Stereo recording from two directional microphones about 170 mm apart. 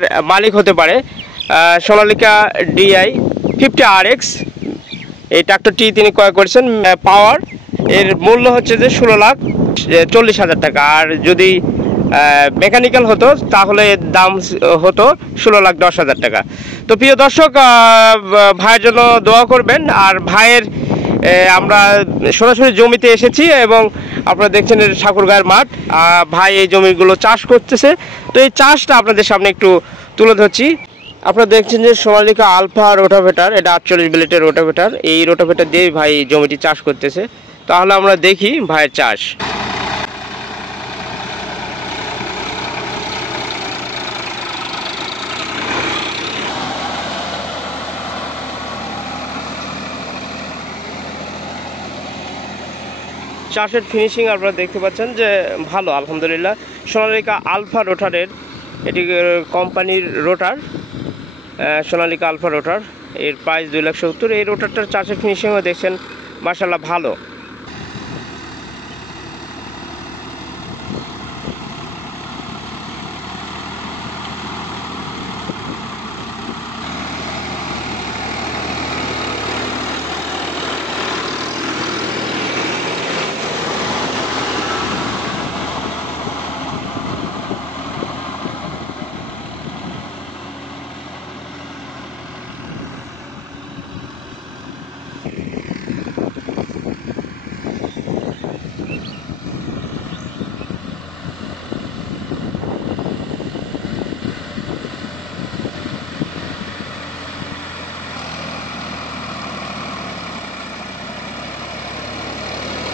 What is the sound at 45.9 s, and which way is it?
Vehicle, 25° right (ahead or behind).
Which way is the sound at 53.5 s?
10° right (ahead or behind).